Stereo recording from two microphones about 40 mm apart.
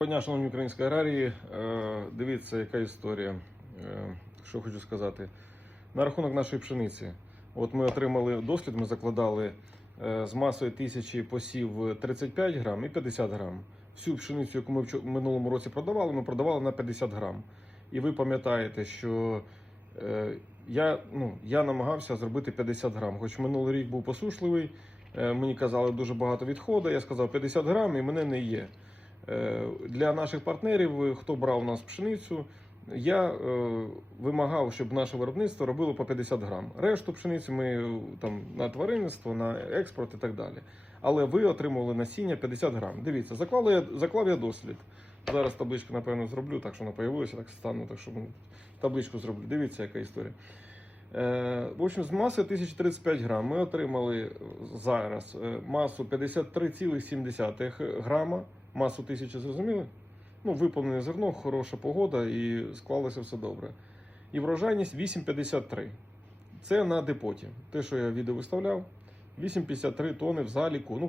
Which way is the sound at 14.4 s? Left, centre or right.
Right.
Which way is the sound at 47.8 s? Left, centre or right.
Centre.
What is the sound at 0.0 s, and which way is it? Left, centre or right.
Speech, right.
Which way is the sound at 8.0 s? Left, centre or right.
Centre.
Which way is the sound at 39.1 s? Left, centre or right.
Right.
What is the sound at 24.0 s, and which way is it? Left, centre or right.
Speech, right.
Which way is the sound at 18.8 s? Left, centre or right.
Right.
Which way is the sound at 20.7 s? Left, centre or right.
Right.